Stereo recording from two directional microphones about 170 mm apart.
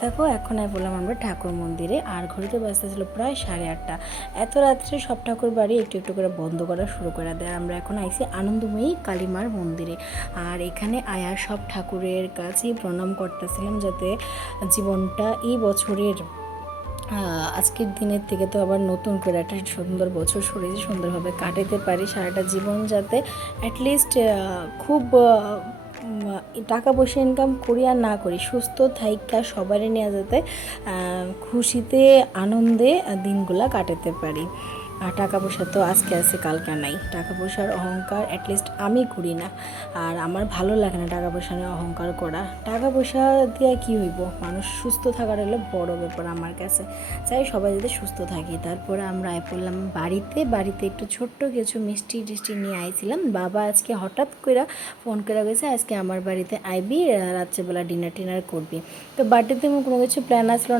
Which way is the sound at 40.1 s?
5° right (ahead or behind).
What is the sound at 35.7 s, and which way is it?
Speech, 5° right (ahead or behind).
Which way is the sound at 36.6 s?
30° left (ahead or behind).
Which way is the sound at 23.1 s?
40° left (ahead or behind).